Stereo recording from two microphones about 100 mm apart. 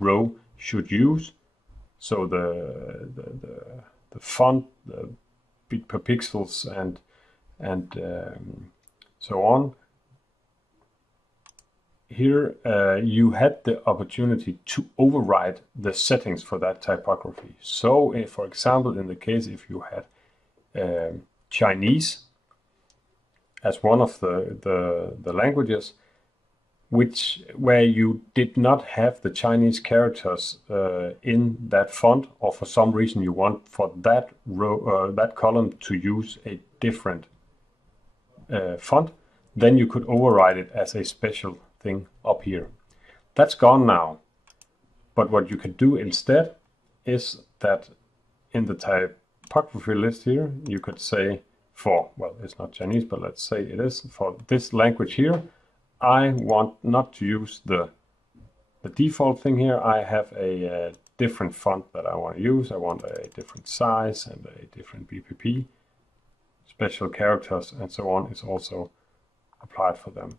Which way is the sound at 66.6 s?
10° left (ahead or behind).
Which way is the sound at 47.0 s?
10° left (ahead or behind).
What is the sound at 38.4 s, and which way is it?
Speech, 5° left (ahead or behind).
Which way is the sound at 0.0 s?
5° left (ahead or behind).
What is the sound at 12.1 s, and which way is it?
Speech, 5° left (ahead or behind).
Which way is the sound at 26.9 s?
5° left (ahead or behind).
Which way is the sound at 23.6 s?
5° left (ahead or behind).